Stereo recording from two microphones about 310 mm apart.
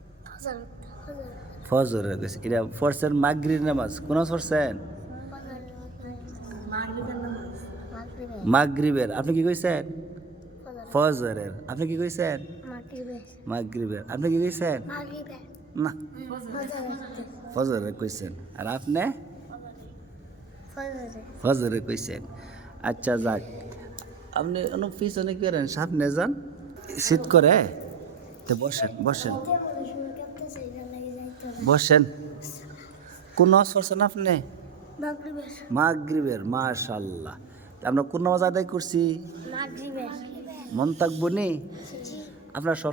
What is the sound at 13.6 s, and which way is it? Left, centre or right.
Speech, centre.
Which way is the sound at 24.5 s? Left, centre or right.
Centre.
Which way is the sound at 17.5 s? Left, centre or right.
Centre.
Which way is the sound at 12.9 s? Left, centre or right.
Centre.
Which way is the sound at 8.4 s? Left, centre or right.
Centre.